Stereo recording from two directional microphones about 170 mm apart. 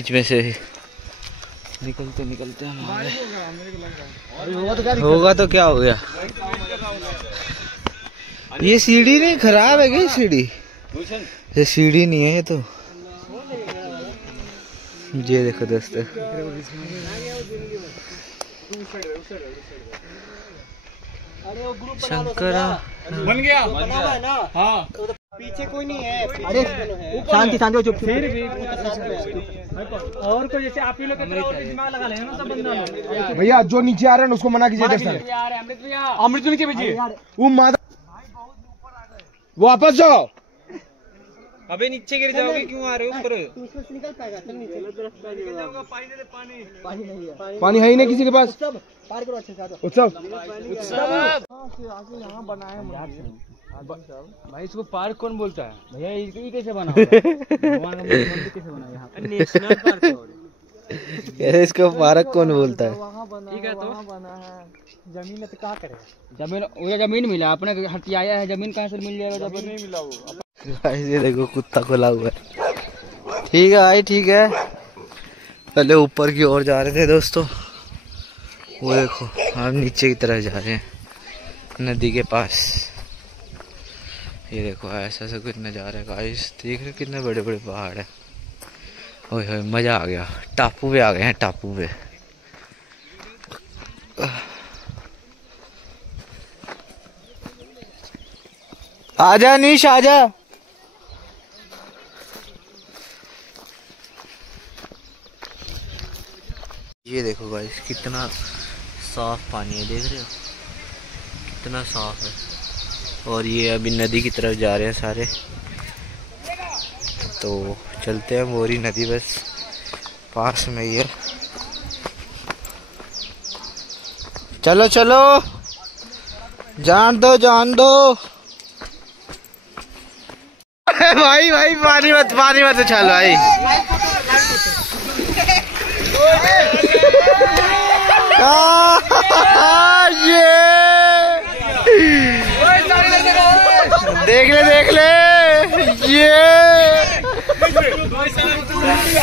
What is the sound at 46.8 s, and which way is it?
A man's voice, 30° left (ahead or behind).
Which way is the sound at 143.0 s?
40° left (ahead or behind).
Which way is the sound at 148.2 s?
90° right.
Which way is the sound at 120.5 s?
20° right (ahead or behind).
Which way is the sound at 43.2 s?
60° right (ahead or behind).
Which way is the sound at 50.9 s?
90° right.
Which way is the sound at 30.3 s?
50° left (ahead or behind).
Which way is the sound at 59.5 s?
25° right (ahead or behind).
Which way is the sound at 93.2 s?
Centre (ahead or behind).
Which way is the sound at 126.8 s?
30° right (ahead or behind).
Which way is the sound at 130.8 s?
5° right (ahead or behind).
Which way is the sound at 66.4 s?
40° left (ahead or behind).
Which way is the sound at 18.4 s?
20° right (ahead or behind).